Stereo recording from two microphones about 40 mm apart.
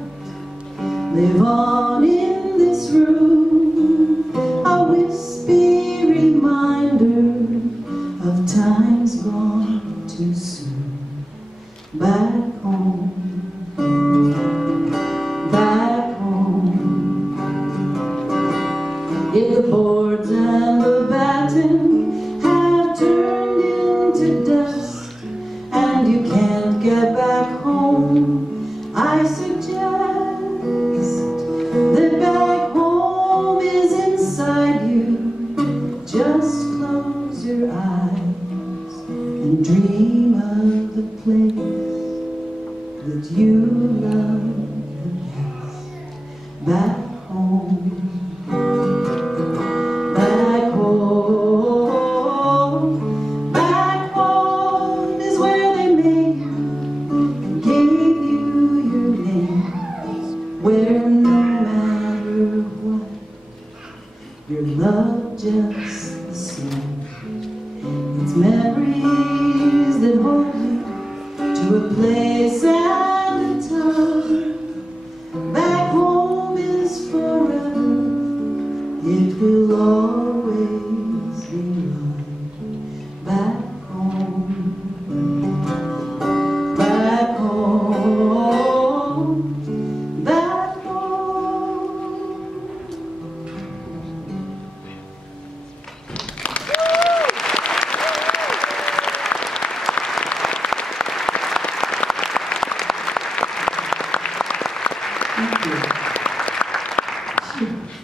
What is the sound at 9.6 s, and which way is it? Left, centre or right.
Music, centre.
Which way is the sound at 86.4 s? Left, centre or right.
Centre.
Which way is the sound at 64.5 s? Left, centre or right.
Centre.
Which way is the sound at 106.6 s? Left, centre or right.
Left.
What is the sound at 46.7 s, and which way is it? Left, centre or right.
Speech, centre.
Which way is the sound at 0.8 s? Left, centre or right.
Centre.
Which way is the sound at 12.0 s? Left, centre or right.
Centre.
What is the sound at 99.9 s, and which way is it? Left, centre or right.
Applause, centre.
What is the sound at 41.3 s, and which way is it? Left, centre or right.
Guitar, centre.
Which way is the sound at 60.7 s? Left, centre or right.
Centre.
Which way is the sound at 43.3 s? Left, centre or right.
Centre.